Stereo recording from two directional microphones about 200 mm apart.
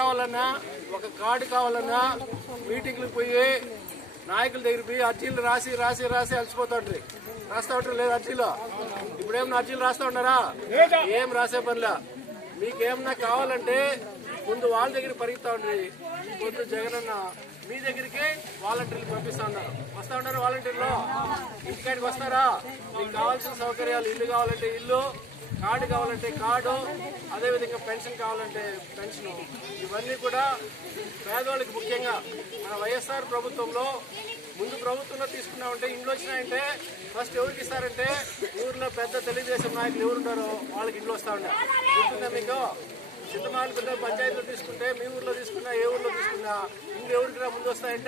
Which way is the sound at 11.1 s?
Centre (ahead or behind).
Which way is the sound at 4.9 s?
10° right (ahead or behind).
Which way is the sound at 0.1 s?
5° right (ahead or behind).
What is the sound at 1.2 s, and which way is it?
Speech, centre (ahead or behind).